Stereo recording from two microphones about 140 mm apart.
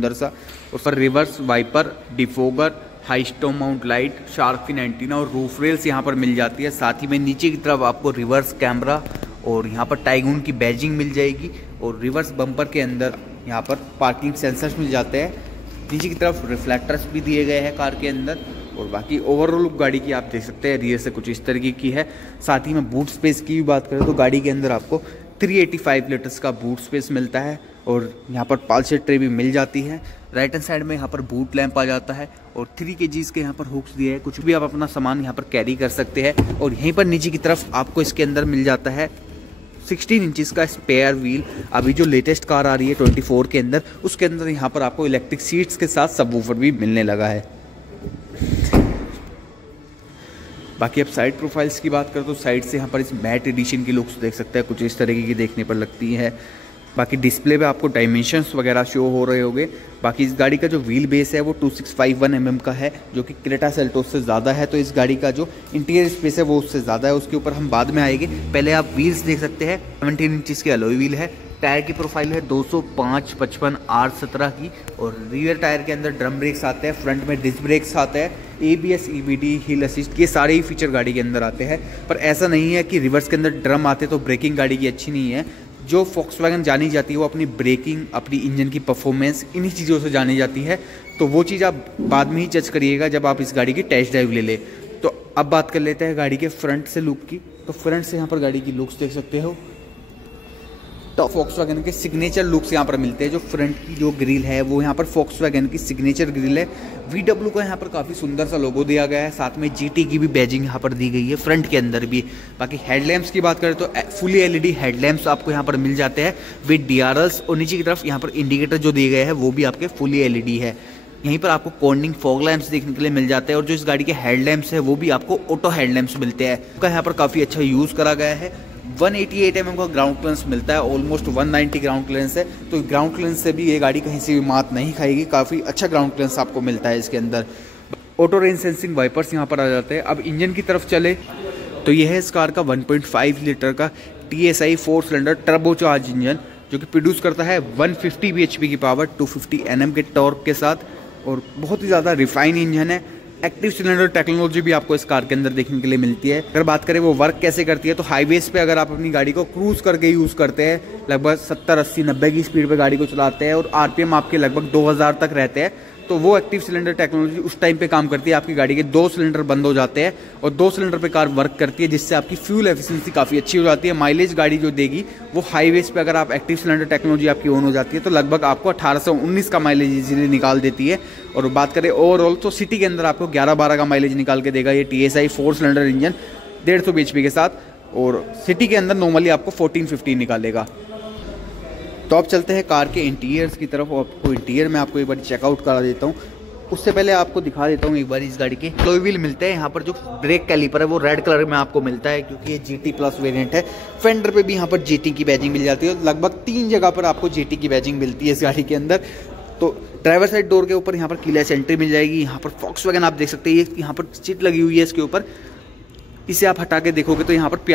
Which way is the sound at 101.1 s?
25° left (ahead or behind).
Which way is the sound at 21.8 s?
5° right (ahead or behind).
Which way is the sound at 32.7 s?
25° left (ahead or behind).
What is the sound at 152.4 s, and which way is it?
A man's voice, 5° right (ahead or behind).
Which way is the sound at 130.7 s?
Centre (ahead or behind).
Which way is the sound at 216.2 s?
10° right (ahead or behind).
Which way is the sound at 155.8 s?
25° right (ahead or behind).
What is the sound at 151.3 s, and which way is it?
A man's voice, 20° right (ahead or behind).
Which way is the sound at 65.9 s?
5° right (ahead or behind).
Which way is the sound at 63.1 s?
15° right (ahead or behind).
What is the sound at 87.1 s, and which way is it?
A man's voice, 5° right (ahead or behind).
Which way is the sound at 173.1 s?
5° left (ahead or behind).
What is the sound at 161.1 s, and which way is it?
Speech, centre (ahead or behind).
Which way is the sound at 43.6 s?
15° left (ahead or behind).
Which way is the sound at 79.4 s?
5° left (ahead or behind).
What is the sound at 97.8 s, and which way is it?
A man's voice, 20° left (ahead or behind).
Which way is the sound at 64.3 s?
Centre (ahead or behind).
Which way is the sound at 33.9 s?
5° right (ahead or behind).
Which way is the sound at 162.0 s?
20° right (ahead or behind).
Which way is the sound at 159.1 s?
25° left (ahead or behind).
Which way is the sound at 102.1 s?
Centre (ahead or behind).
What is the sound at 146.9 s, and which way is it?
Speech, 5° left (ahead or behind).